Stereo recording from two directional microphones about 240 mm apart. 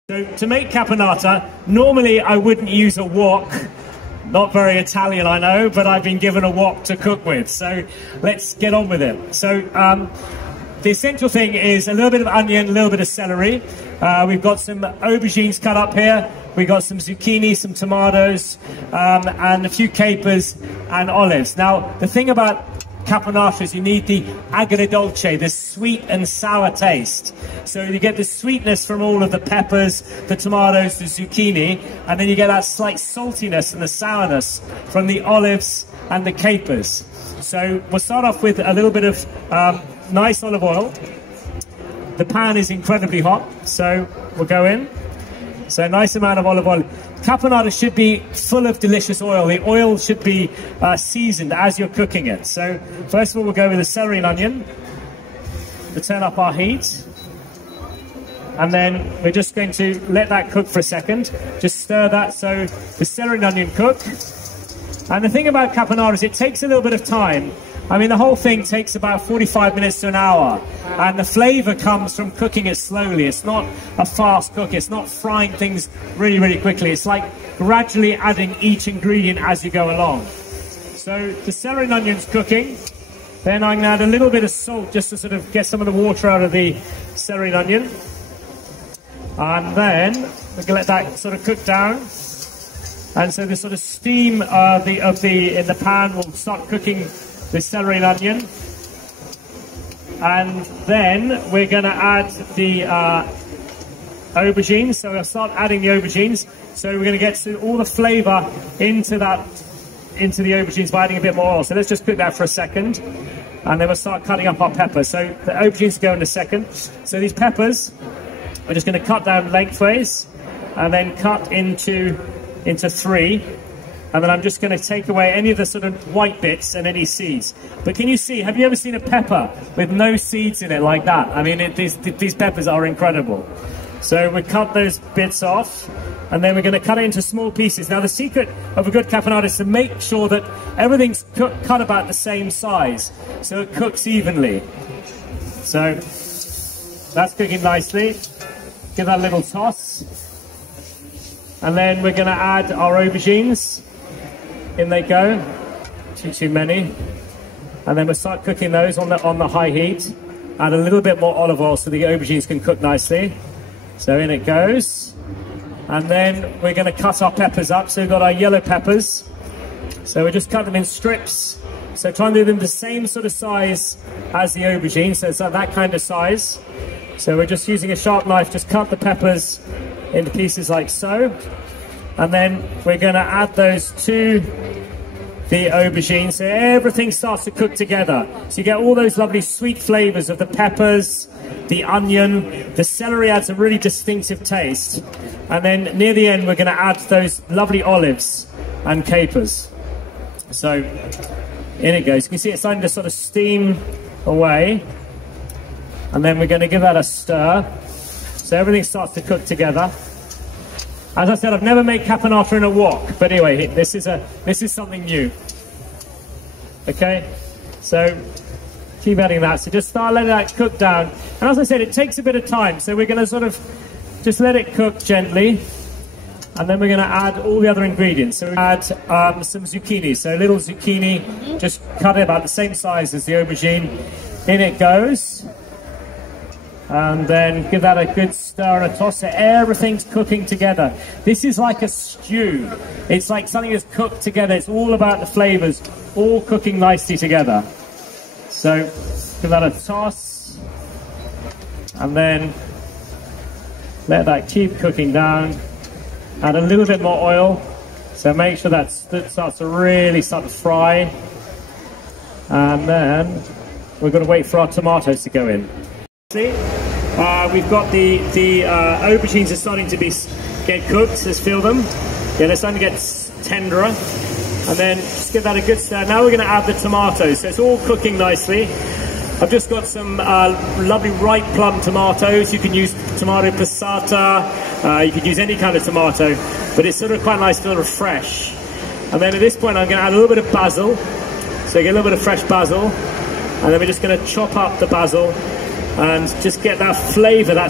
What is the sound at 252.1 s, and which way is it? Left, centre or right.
Speech, centre.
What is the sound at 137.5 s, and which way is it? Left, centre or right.
Speech, centre.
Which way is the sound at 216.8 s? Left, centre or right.
Centre.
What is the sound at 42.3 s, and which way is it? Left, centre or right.
A man's voice, centre.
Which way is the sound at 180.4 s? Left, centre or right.
Centre.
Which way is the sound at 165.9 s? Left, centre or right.
Centre.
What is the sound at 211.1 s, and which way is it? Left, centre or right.
Speech, centre.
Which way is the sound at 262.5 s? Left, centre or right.
Centre.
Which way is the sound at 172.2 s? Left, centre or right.
Centre.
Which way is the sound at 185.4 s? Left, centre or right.
Centre.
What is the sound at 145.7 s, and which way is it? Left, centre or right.
Speech, centre.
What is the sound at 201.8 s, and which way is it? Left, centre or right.
Speech, centre.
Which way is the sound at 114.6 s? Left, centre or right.
Centre.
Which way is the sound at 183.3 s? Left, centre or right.
Centre.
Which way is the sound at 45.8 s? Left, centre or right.
Centre.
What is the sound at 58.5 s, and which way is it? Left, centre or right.
A man's voice, centre.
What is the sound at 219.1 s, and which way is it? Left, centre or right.
Speech, centre.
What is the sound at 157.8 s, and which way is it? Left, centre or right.
Speech, centre.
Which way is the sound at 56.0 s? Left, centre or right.
Centre.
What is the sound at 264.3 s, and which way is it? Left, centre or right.
Speech, centre.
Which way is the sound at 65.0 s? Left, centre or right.
Centre.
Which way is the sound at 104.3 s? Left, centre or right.
Centre.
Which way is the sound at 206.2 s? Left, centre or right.
Centre.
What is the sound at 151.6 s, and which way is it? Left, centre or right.
Speech, centre.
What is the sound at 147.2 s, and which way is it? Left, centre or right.
Speech, centre.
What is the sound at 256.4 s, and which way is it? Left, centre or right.
Speech, centre.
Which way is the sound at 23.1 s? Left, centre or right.
Centre.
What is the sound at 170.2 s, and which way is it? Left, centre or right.
A man's voice, centre.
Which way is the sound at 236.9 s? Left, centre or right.
Centre.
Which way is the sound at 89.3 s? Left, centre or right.
Centre.